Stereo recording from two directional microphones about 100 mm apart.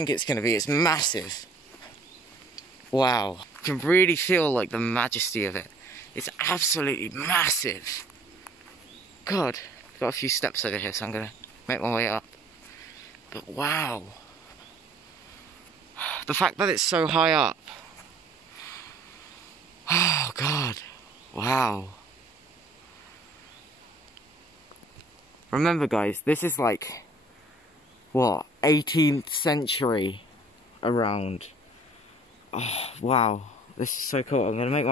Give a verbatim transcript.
I think it's going to be. It's massive. Wow. You can really feel like the majesty of it. It's absolutely massive. God. Got a few steps over here, so I'm going to make my way up. But wow. The fact that it's so high up. Oh God. Wow. Remember guys, this is like, what, eighteenth century around. Oh, wow. This is so cool. I'm going to make my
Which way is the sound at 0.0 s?
50° left (ahead or behind).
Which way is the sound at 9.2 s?
35° left (ahead or behind).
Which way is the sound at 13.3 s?
30° left (ahead or behind).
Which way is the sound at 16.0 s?
15° left (ahead or behind).